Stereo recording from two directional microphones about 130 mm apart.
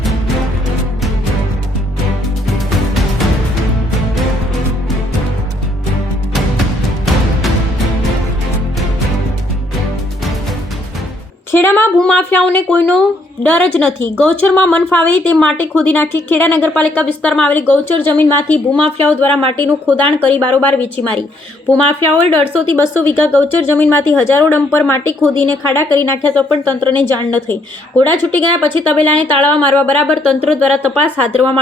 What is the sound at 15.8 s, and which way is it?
Speech, 15° left (ahead or behind).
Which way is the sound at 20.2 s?
10° left (ahead or behind).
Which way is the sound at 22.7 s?
15° left (ahead or behind).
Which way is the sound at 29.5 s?
10° left (ahead or behind).